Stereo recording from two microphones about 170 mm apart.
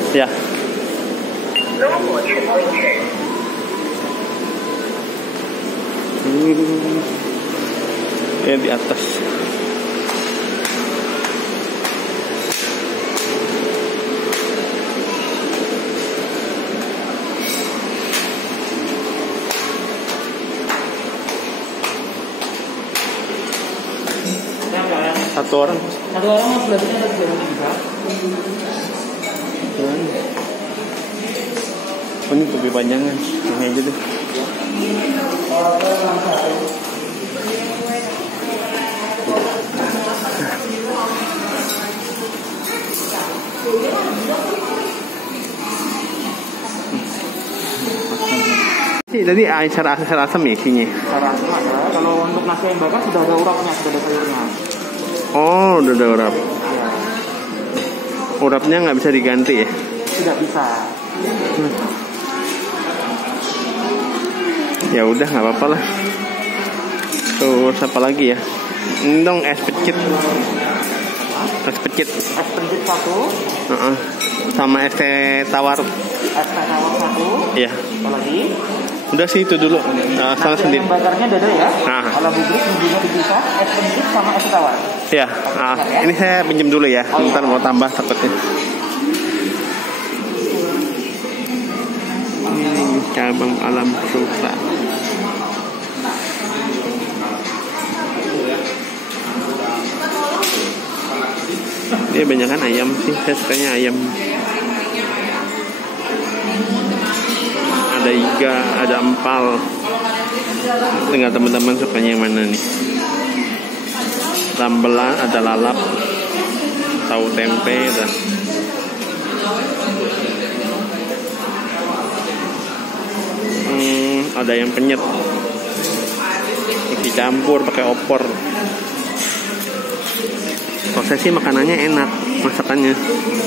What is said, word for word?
Yeah. Hmm. Yang di atas. Satu orang. Satu orang mas berarti ada tiga juga. Oh ini lebih panjangan. Ini aja deh. Jadi air asam ya isinya? Air asam ada. Kalau untuk nasi yang bakar sudah ada urapnya, sudah ada sayurnya. Oh, udah ada urap. Ya. Urapnya nggak bisa diganti ya? Tidak bisa. Hmm. Ya udah nggak apa-apa lah. Terus apa lagi ya? Ini dong es pecit. Es pecit. Es pecit satu. Uh-uh. Sama es teh tawar. Es teh tawar satu. Iya. Apa lagi? Udah sih itu dulu. Nah, salah sendiri. Bakarnya dada ya. Nah. Kalau bubur juga dipisah, es pecit sama es tawar. Ya. Nah, ya. Ini saya pinjam dulu ya. Oh, ntar iya. Mau tambah takutnya. Hmm, cabang Alam Sutra. Dia banyak kan ayam sih. Saya sukanya ayam. Ada iga, ada empal. Tinggal teman-teman sukanya yang mana nih? Tambelan, ada lalap, tahu tempe, dan hmm, ada yang penyet, dicampur pakai opor. Prosesi makanannya enak, masakannya.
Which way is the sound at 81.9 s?
20° right (ahead or behind).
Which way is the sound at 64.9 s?
15° right (ahead or behind).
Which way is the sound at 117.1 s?
Centre (ahead or behind).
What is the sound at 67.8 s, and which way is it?
Speech, 15° right (ahead or behind).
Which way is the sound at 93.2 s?
Centre (ahead or behind).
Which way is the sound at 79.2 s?
20° right (ahead or behind).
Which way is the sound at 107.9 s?
Centre (ahead or behind).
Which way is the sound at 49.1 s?
15° right (ahead or behind).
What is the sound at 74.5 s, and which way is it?
Speech, 20° right (ahead or behind).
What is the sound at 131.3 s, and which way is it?
A man's voice, centre (ahead or behind).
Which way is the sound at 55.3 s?
15° right (ahead or behind).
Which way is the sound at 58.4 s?
15° right (ahead or behind).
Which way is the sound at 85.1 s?
10° right (ahead or behind).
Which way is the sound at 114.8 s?
Centre (ahead or behind).